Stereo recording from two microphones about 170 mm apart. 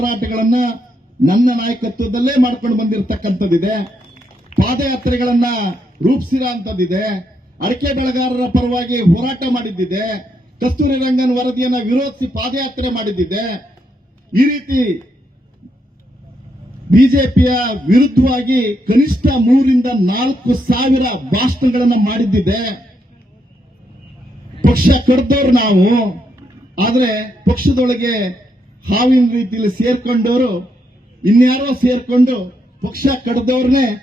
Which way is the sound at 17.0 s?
60° right (ahead or behind).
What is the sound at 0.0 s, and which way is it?
A man's voice, 55° right (ahead or behind).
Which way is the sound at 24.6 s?
55° right (ahead or behind).